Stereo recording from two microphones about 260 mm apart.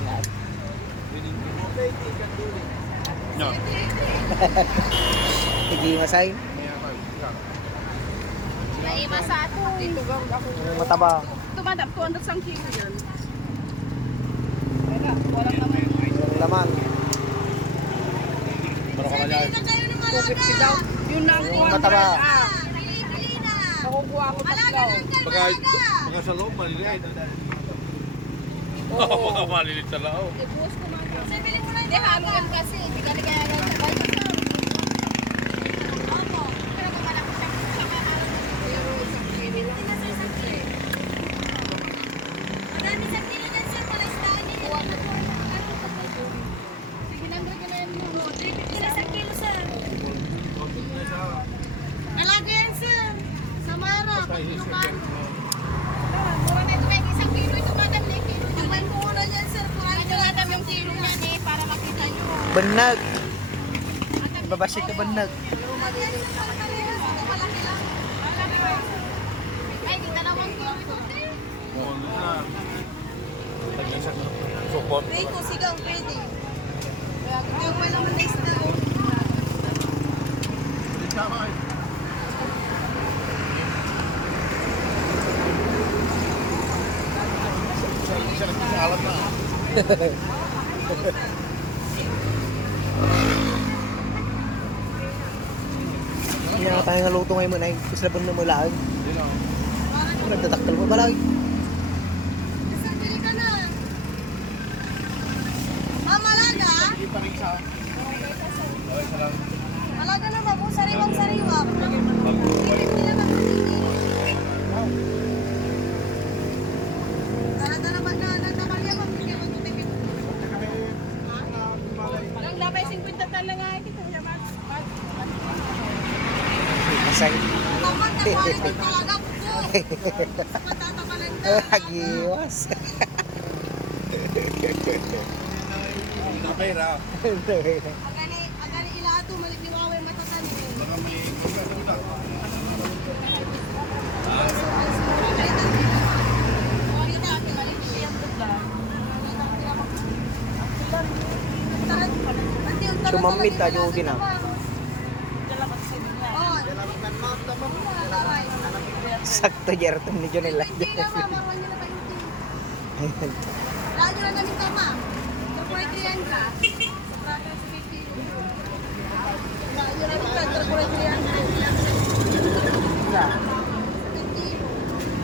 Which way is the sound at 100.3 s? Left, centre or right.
Centre.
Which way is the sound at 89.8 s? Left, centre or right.
Centre.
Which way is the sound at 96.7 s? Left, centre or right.
Centre.